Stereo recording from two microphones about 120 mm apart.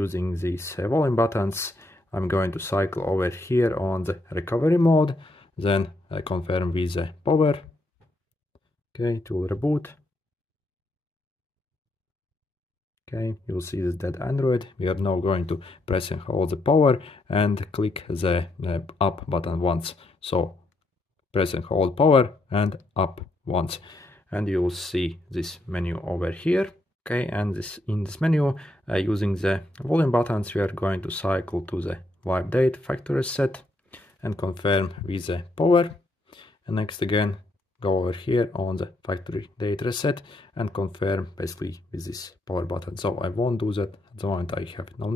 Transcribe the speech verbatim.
Using these uh, volume buttons, I'm going to cycle over here on the recovery mode, then uh, confirm with the power. Okay, tool reboot. Okay, you'll see this dead Android. We are now going to press and hold the power and click the uh, up button once. So press and hold power and up once, and you'll see this menu over here. Okay, and this in this menu, uh, using the volume buttons, we are going to cycle to the wipe date factory reset and confirm with the power. And next again, go over here on the factory date reset and confirm basically with this power button. So I won't do that at the moment. I have no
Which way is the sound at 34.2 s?
30° left (ahead or behind).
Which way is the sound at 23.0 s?
55° left (ahead or behind).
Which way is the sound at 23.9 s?
25° left (ahead or behind).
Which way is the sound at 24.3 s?
5° left (ahead or behind).